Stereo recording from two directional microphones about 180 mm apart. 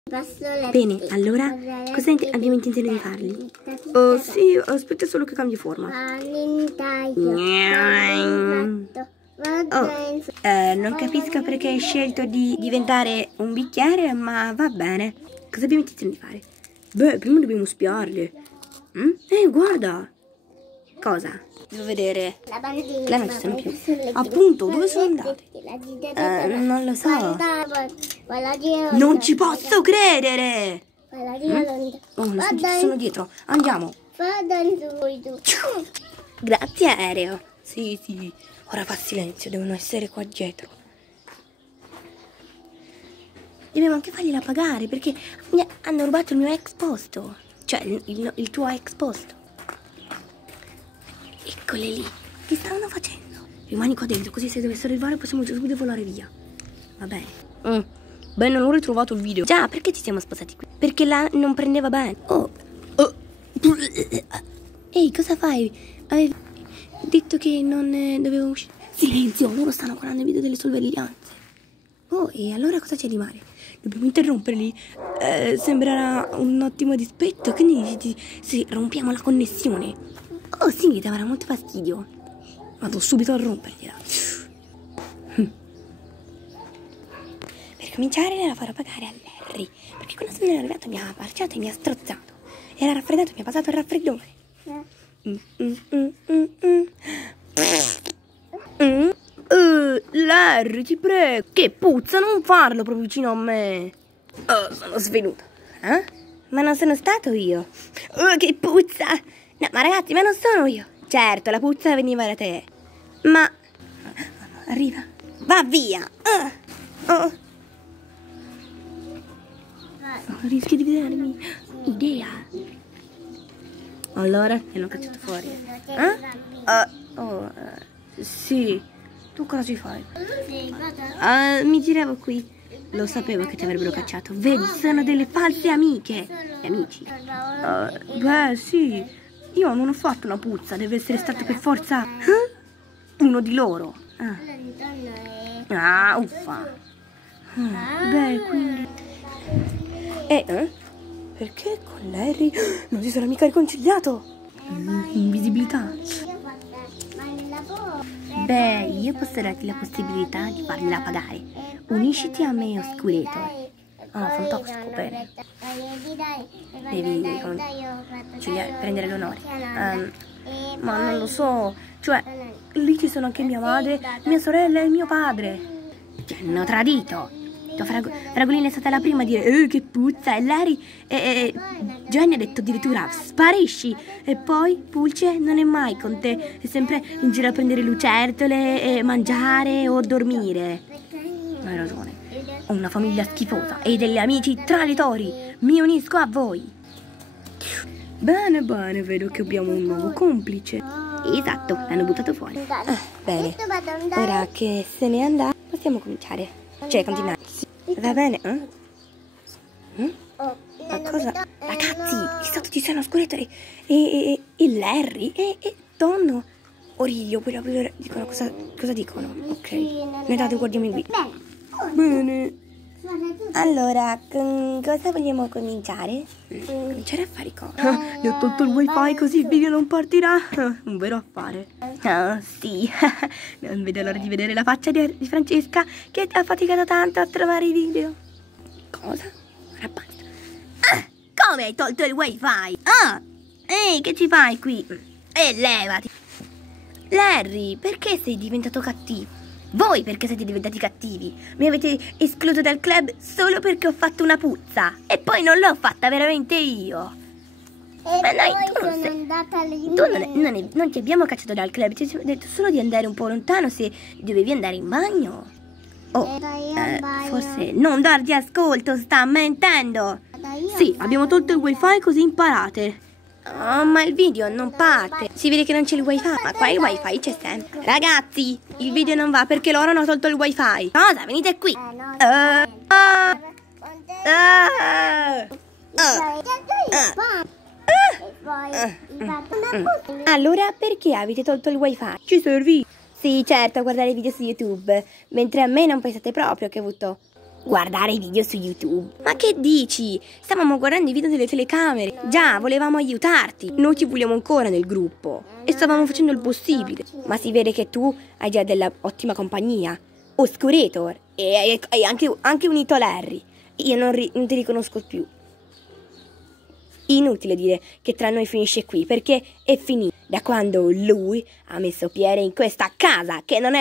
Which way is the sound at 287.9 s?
5° right (ahead or behind).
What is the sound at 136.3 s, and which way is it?
A child's voice, 60° right (ahead or behind).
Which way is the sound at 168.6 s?
10° right (ahead or behind).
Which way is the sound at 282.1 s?
10° right (ahead or behind).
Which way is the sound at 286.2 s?
15° right (ahead or behind).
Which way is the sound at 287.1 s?
20° right (ahead or behind).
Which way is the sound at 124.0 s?
10° right (ahead or behind).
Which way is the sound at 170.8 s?
15° right (ahead or behind).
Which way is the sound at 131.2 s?
5° right (ahead or behind).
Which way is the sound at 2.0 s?
5° right (ahead or behind).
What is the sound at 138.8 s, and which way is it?
Music, 10° right (ahead or behind).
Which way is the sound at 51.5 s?
5° right (ahead or behind).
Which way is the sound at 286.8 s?
5° right (ahead or behind).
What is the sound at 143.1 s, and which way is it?
A woman's voice, 10° right (ahead or behind).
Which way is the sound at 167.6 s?
65° right (ahead or behind).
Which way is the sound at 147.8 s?
75° right (ahead or behind).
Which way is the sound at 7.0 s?
5° right (ahead or behind).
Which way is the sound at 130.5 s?
55° right (ahead or behind).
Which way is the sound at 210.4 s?
20° left (ahead or behind).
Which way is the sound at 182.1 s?
Centre (ahead or behind).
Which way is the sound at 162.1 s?
10° right (ahead or behind).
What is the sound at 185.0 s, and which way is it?
A woman's voice, centre (ahead or behind).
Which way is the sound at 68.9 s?
35° right (ahead or behind).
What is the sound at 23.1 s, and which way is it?
A woman's voice, 5° right (ahead or behind).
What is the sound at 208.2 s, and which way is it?
Speech, 15° right (ahead or behind).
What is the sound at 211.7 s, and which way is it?
Speech, 5° right (ahead or behind).